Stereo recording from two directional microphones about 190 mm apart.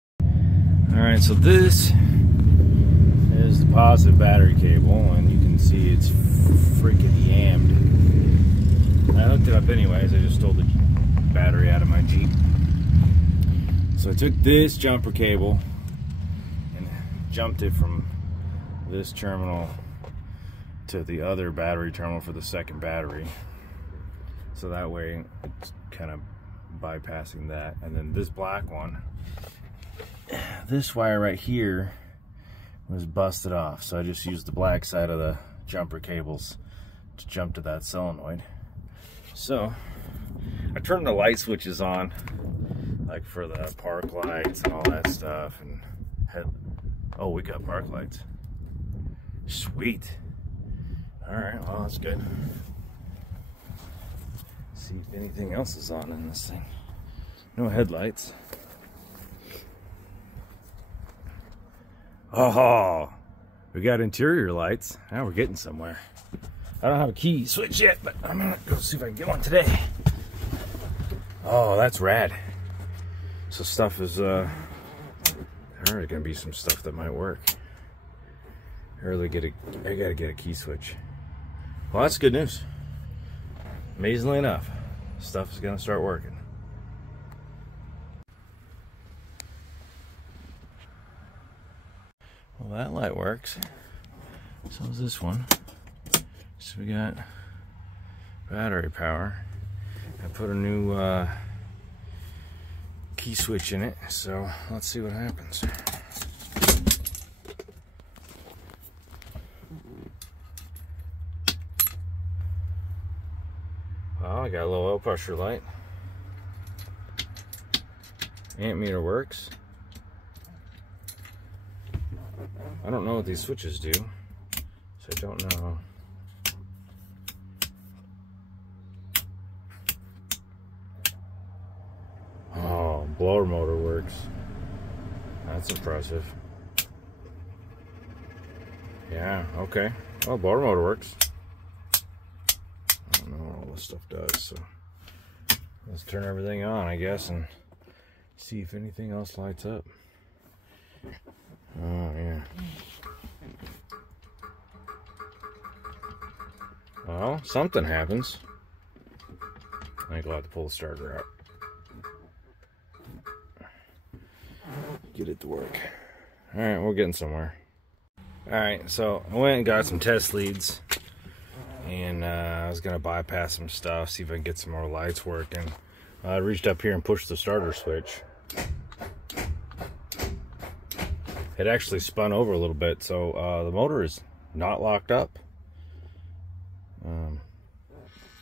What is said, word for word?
Alright, so this is the positive battery cable, and you can see it's freaking yammed. I hooked it up anyways, I just stole the battery out of my Jeep. So I took this jumper cable and jumped it from this terminal to the other battery terminal for the second battery. So that way it's kind of bypassing that. And then this black one, this wire right here was busted off. So I just used the black side of the jumper cables to jump to that solenoid. So I turned the light switches on, like for the park lights and all that stuff, and had, oh, we got park lights. Sweet. All right, well, that's good. Let's see if anything else is on in this thing. No headlights. Oh, we got interior lights. Now we're getting somewhere. I don't have a key switch yet, but I'm gonna go see if I can get one today. Oh, that's rad. So stuff is, uh, there's gonna be some stuff that might work. I really get a, I gotta get a key switch. Well, that's good news. Amazingly enough, stuff is gonna start working. Well, that light works. So is this one. So we got battery power. I put a new uh, key switch in it, so let's see what happens. Well, I got a low oil pressure light. Amp meter works. I don't know what these switches do, so I don't know. Oh, blower motor works. That's impressive. Yeah, okay. Well, blower motor works. I don't know what all this stuff does, so let's turn everything on, I guess, and see if anything else lights up. Oh, yeah. Well, something happens. I think we'll have to pull the starter out. Get it to work. Alright, we're getting somewhere. Alright, so I went and got some test leads. And uh, I was going to bypass some stuff, see if I can get some more lights working. I reached up here and pushed the starter switch. It actually spun over a little bit, so uh, the motor is not locked up. Um,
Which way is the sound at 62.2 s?
Centre (ahead or behind).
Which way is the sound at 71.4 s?
15° right (ahead or behind).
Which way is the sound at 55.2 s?
15° left (ahead or behind).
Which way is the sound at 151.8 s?
20° right (ahead or behind).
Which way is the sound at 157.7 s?
20° right (ahead or behind).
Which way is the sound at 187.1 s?
20° right (ahead or behind).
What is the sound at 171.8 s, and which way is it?
Speech, 10° left (ahead or behind).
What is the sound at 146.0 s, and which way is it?
Speech, 10° left (ahead or behind).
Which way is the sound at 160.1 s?
15° right (ahead or behind).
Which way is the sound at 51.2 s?
25° right (ahead or behind).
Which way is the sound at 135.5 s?
20° right (ahead or behind).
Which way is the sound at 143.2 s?
20° right (ahead or behind).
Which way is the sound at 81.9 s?
Centre (ahead or behind).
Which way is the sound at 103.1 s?
10° left (ahead or behind).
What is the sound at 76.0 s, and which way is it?
Speech, 5° left (ahead or behind).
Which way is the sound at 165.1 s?
30° right (ahead or behind).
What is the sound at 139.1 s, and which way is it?
Speech, 20° right (ahead or behind).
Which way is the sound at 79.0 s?
20° left (ahead or behind).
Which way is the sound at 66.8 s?
30° right (ahead or behind).